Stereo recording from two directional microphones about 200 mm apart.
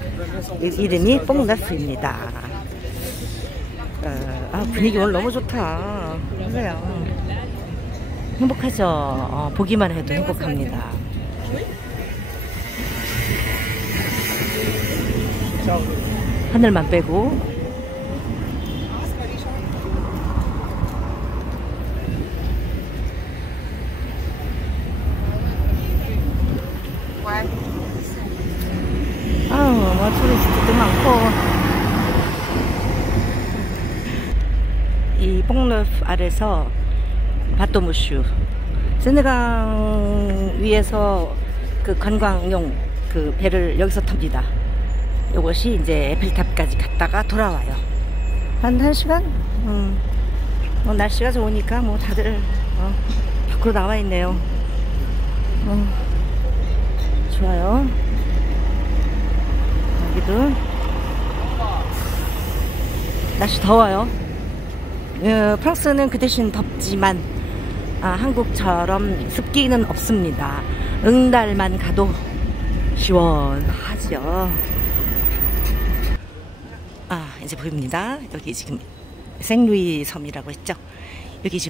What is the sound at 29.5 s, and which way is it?
Vehicle, 5° left (ahead or behind).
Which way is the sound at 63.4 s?
5° left (ahead or behind).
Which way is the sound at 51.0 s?
5° left (ahead or behind).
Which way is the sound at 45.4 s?
5° left (ahead or behind).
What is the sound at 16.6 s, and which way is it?
Speech, 5° left (ahead or behind).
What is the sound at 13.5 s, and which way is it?
Music, 45° right (ahead or behind).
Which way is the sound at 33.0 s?
45° left (ahead or behind).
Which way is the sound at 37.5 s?
5° left (ahead or behind).